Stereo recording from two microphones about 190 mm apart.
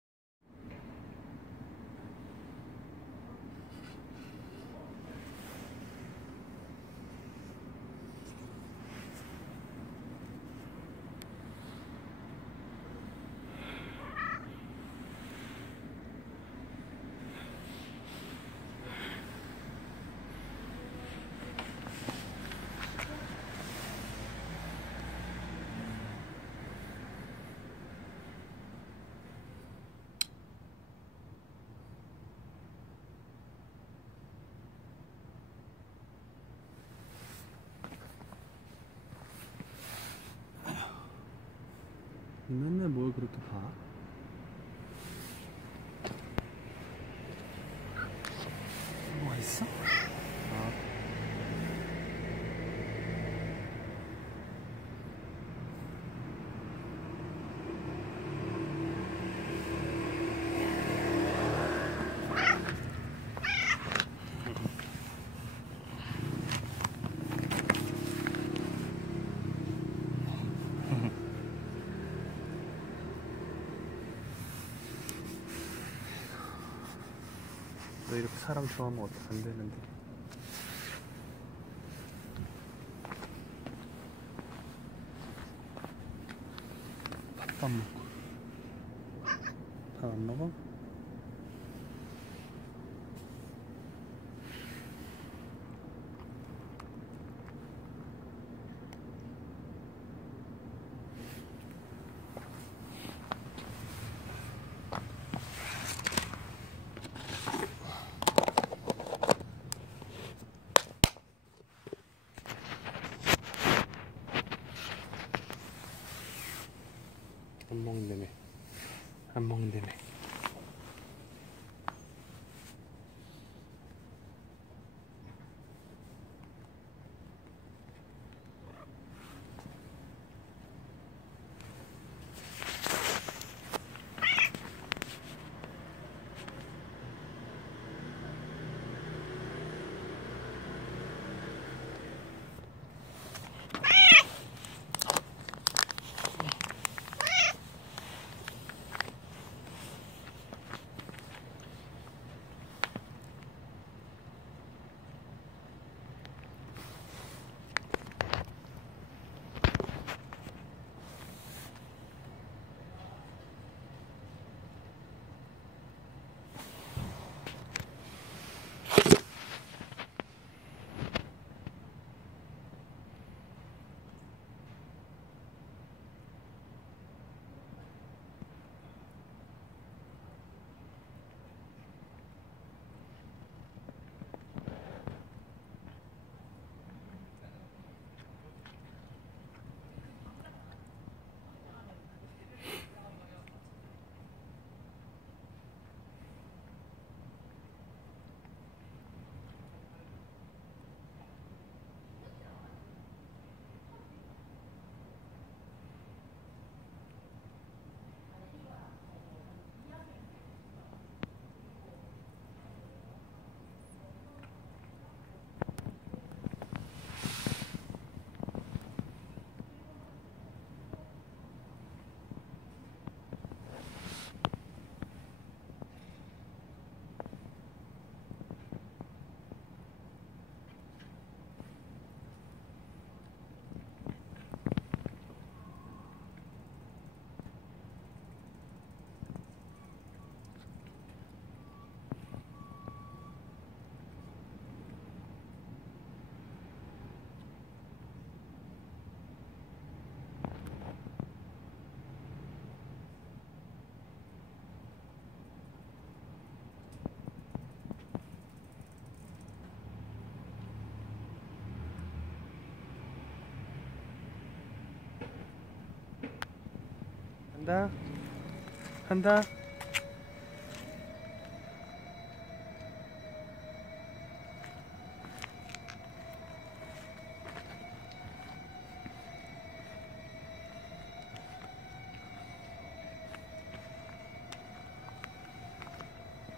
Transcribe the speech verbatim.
맨날 뭘 그렇게 봐? 뭐가 있어? 아. 너 이렇게 사람 좋아하면 어떻게 안 되는데. 밥도 안 먹고. 밥 안 먹어? 안 먹는다며. 안 먹는다며. 간다. 간다.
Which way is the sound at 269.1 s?
5° left (ahead or behind).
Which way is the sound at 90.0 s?
25° right (ahead or behind).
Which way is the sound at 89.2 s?
40° right (ahead or behind).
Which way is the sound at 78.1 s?
15° right (ahead or behind).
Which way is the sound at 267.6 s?
10° right (ahead or behind).